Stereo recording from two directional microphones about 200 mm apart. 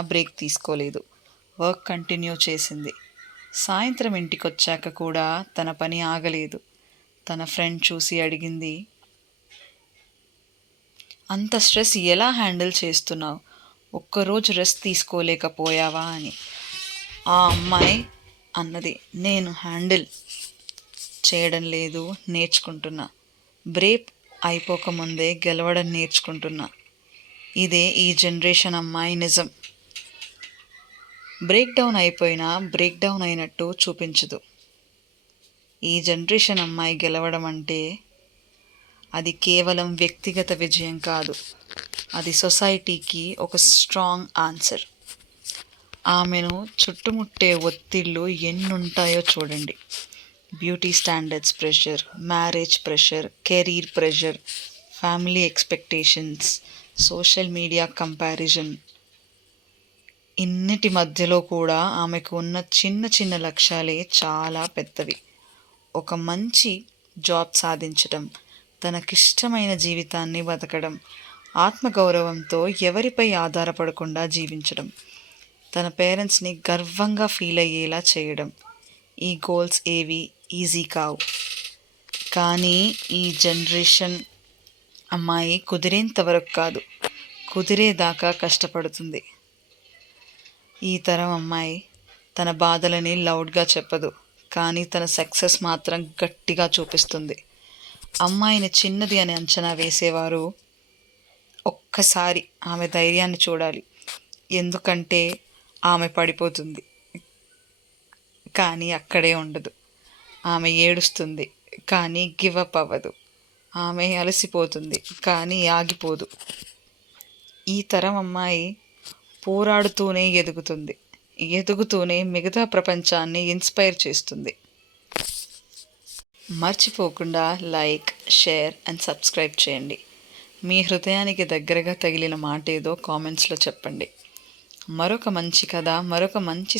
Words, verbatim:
Break తీసుకోలేదు, work continue చేసింది. సాయంత్రం ఇంటికొచ్చాక కూడా తన పని ఆగలేదు. తన ఫ్రెండ్ చూసి అడిగింది, అంత స్ట్రెస్ ఎలా హ్యాండిల్ చేస్తున్నావు? ఒక్కరోజు రెస్ట్ తీసుకోలేకపోయావా అని. ఆ అమ్మాయి అన్నది, నేను హ్యాండిల్ చేయడం లేదు, నేర్చుకుంటున్నా. బ్రేక్ అయిపోకముందే గెలవడం నేర్చుకుంటున్నా. ఇదే ఈ జనరేషన్ అమ్మాయి నిజం. బ్రేక్ డౌన్ అయిపోయినా బ్రేక్ డౌన్ అయినట్టు చూపించదు. ఈ జనరేషన్ అమ్మాయి గెలవడం అంటే అది కేవలం వ్యక్తిగత విజయం కాదు, అది సొసైటీకి ఒక స్ట్రాంగ్ ఆన్సర్. ఆమెను చుట్టుముట్టే ఒత్తిళ్ళు ఎన్నుంటాయో చూడండి. Beauty standards pressure, marriage pressure, career pressure, family expectations, social media comparison. ఇన్నిటి మధ్యలో కూడా ఆమెకు ఉన్న చిన్న చిన్న లక్ష్యాలే చాలా పెద్దవి. ఒక మంచి జాబ్ సాధించడం, తనకిష్టమైన జీవితాన్ని బతకడం, ఆత్మగౌరవంతో ఎవరిపై ఆధారపడకుండా జీవించడం, తన పేరెంట్స్ని గర్వంగా ఫీల్ అయ్యేలా చేయడం. ఈ గోల్స్ ఏవి ఈజీ కావు, కానీ ఈ జనరేషన్ అమ్మాయి కుదిరేంత వరకు కాదు, కుదిరేదాకా కష్టపడుతుంది. ఈ తరం అమ్మాయి తన బాధలని లౌడ్గా చెప్పదు, కానీ తన సక్సెస్ మాత్రం గట్టిగా చూపిస్తుంది. అమ్మాయిని చిన్నది అని అంచనా వేసేవారు ఒక్కసారి ఆమె ధైర్యాన్ని చూడాలి. ఎందుకంటే ఆమె పడిపోతుంది, కానీ అక్కడే ఉండదు. ఆమె ఏడుస్తుంది, కానీ గివప్ అవ్వదు. ఆమె అలసిపోతుంది, కానీ ఆగిపోదు. ఈ తరం అమ్మాయి పోరాడుతూనే ఎదుగుతుంది, ఎదుగుతూనే మిగతా ప్రపంచాన్ని ఇన్స్పైర్ చేస్తుంది. మర్చిపోకుండా లైక్, షేర్ అండ్ సబ్స్క్రైబ్ చేయండి. మీ హృదయానికి దగ్గరగా తగిలిన మాట ఏదో కామెంట్స్లో చెప్పండి. మరొక మంచి కథ, మరొక మంచి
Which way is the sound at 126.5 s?
15° right (ahead or behind).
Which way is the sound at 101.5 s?
15° right (ahead or behind).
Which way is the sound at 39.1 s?
15° right (ahead or behind).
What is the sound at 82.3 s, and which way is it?
Speech, 20° right (ahead or behind).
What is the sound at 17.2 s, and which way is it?
Speech, 20° right (ahead or behind).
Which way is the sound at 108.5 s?
15° right (ahead or behind).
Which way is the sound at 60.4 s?
10° right (ahead or behind).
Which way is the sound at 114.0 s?
15° right (ahead or behind).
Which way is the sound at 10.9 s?
15° right (ahead or behind).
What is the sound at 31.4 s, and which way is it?
Speech, 15° right (ahead or behind).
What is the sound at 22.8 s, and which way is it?
Speech, 10° right (ahead or behind).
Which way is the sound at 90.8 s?
15° right (ahead or behind).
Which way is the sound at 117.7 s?
15° right (ahead or behind).